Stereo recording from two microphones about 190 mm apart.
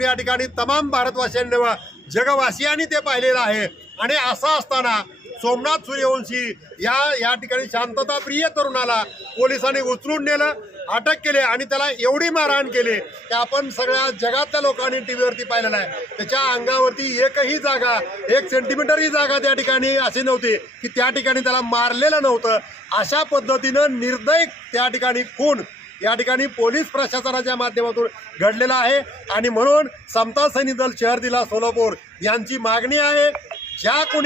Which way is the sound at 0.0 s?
5° left (ahead or behind).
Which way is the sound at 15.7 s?
30° left (ahead or behind).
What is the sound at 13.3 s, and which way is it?
Speech, 30° left (ahead or behind).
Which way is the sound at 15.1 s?
10° left (ahead or behind).